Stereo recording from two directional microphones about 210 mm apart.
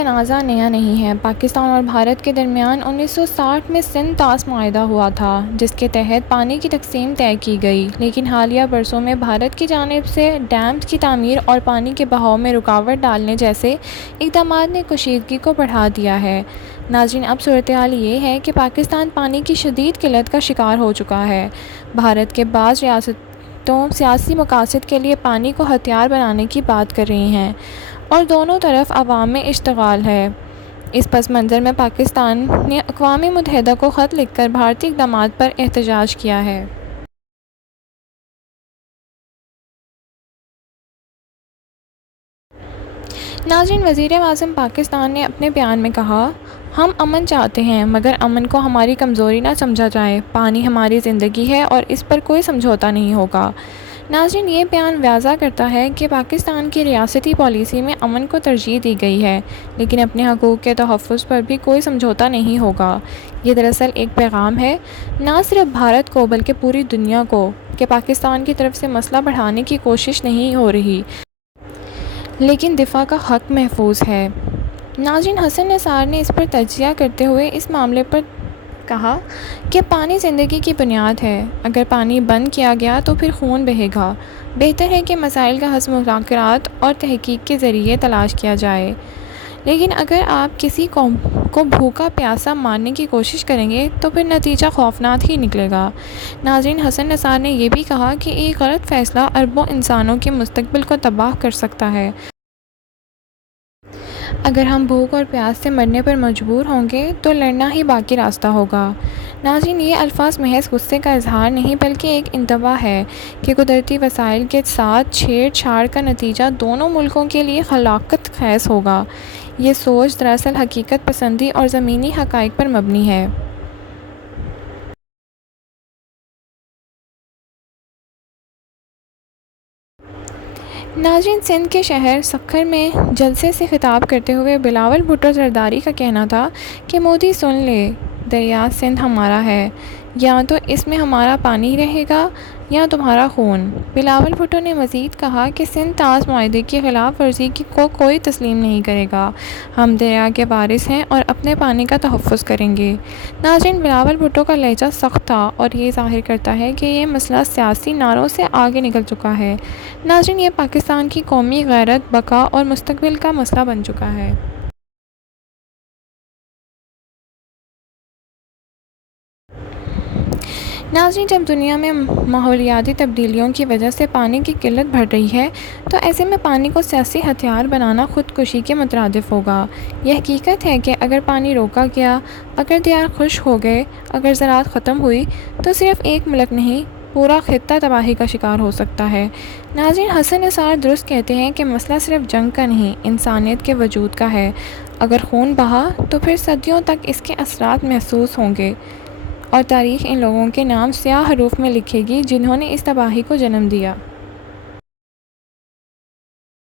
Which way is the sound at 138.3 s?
50° left (ahead or behind).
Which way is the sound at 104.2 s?
45° left (ahead or behind).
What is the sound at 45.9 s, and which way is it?
A woman's voice, 50° left (ahead or behind).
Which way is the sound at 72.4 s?
45° left (ahead or behind).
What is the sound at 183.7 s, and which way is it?
A woman's voice, 50° left (ahead or behind).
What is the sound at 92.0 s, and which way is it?
A woman's voice, 50° left (ahead or behind).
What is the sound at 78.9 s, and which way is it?
A woman's voice, 40° left (ahead or behind).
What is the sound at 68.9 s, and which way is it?
A woman's voice, 45° left (ahead or behind).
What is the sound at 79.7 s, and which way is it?
A woman's voice, 50° left (ahead or behind).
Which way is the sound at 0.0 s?
45° left (ahead or behind).